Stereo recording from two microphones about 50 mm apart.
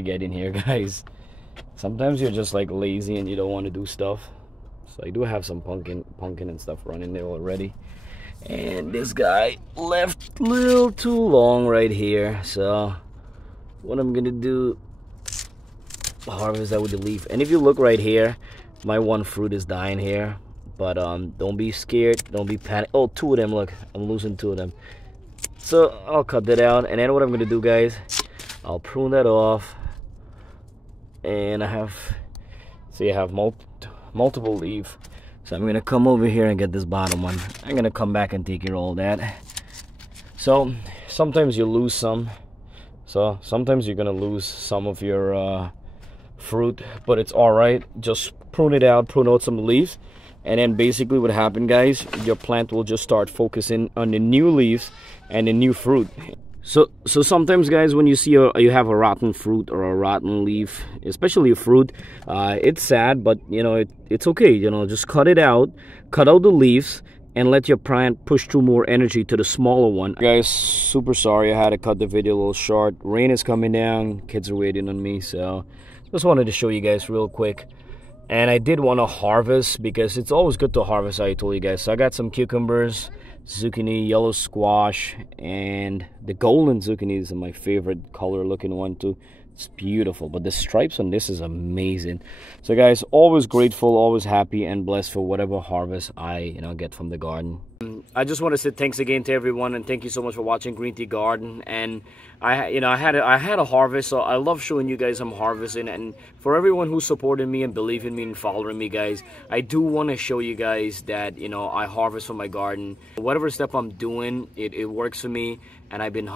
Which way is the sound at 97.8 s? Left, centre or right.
Centre.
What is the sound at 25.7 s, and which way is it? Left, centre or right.
Speech, right.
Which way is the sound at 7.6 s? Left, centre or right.
Right.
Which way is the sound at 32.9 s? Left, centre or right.
Right.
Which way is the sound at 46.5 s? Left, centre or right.
Right.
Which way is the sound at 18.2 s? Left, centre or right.
Right.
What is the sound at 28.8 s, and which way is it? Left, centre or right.
Speech, right.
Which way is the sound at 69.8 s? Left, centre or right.
Right.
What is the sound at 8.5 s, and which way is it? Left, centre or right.
Speech, centre.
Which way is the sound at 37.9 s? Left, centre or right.
Right.